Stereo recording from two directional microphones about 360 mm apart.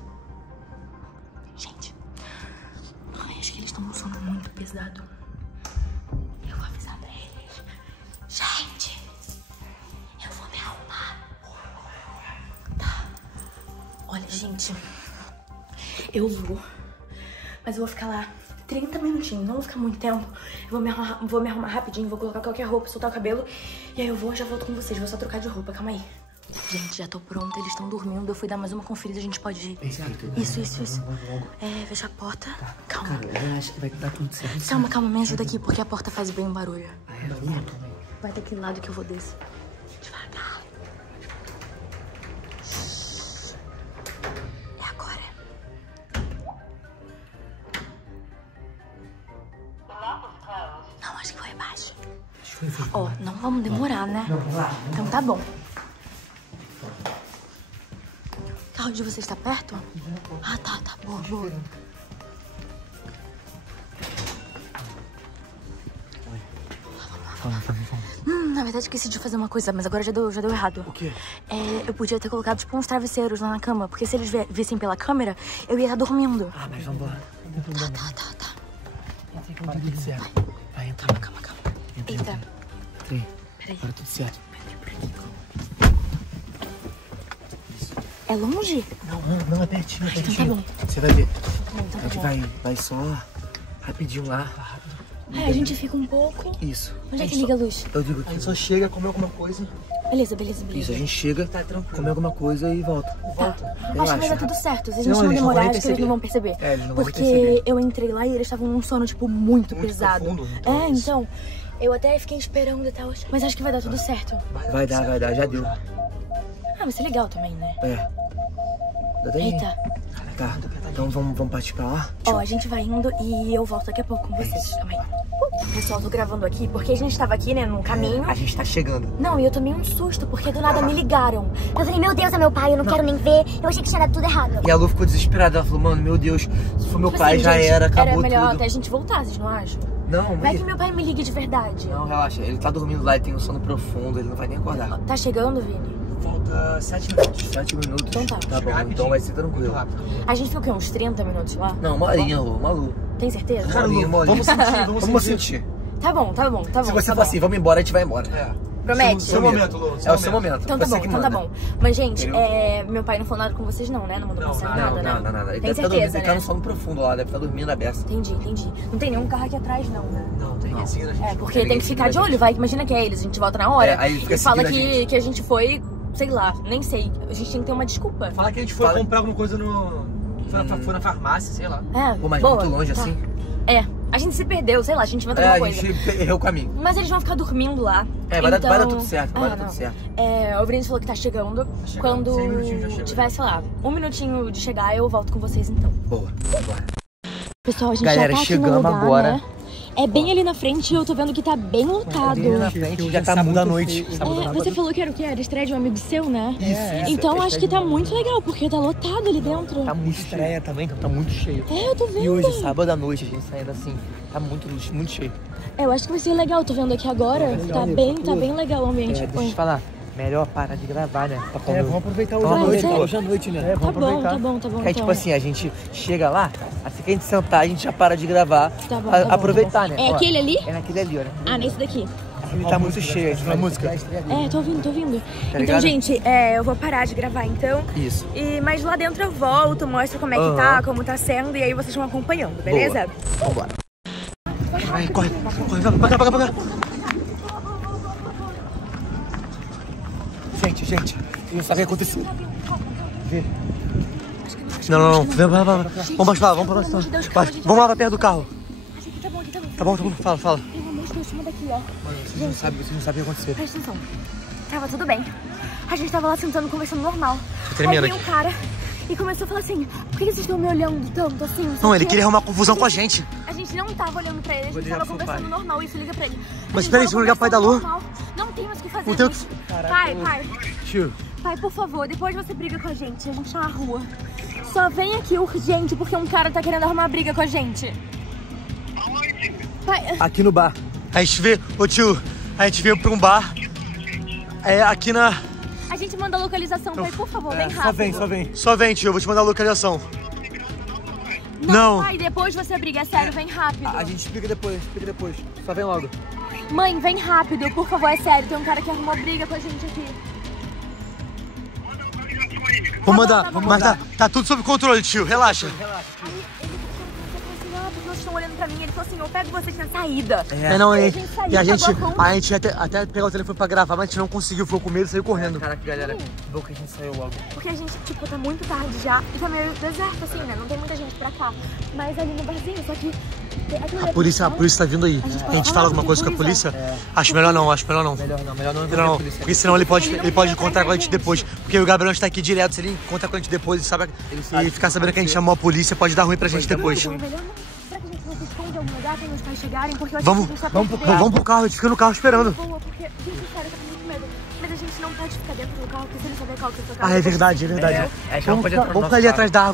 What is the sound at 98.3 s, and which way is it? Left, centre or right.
Speech, centre.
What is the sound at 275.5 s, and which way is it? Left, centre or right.
Speech, centre.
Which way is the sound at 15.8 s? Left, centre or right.
Right.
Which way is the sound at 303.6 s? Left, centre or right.
Centre.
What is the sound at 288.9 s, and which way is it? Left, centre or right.
Vehicle, left.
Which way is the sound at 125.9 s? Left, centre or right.
Centre.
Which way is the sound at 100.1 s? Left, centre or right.
Centre.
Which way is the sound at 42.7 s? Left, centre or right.
Centre.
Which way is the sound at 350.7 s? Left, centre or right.
Centre.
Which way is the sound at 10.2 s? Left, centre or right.
Centre.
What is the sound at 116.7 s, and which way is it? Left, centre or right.
Speech, centre.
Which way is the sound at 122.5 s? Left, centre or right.
Centre.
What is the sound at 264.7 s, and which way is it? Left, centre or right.
Speech, centre.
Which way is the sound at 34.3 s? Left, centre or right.
Centre.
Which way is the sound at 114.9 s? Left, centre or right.
Centre.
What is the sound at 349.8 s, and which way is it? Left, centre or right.
Speech, centre.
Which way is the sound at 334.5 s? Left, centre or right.
Centre.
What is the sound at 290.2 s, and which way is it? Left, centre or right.
A woman's voice, centre.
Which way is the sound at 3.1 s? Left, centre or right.
Centre.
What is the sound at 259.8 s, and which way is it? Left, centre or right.
Speech, centre.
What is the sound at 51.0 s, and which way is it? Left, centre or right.
Whispering, centre.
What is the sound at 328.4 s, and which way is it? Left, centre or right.
Speech, centre.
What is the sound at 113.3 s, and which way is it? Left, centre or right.
Speech, centre.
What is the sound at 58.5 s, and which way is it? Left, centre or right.
Speech, centre.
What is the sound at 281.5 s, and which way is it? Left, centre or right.
Speech, centre.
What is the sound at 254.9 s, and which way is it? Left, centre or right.
Speech, centre.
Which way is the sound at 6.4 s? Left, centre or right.
Centre.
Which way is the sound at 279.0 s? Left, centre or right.
Centre.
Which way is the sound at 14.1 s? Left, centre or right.
Centre.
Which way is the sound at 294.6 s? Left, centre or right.
Centre.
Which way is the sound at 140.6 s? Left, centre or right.
Centre.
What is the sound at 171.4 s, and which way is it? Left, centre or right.
A woman's voice, centre.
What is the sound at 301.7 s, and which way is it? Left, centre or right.
Speech, centre.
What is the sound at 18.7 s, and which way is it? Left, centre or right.
Speech, centre.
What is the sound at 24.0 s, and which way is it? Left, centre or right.
Speech, centre.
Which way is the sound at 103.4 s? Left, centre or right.
Centre.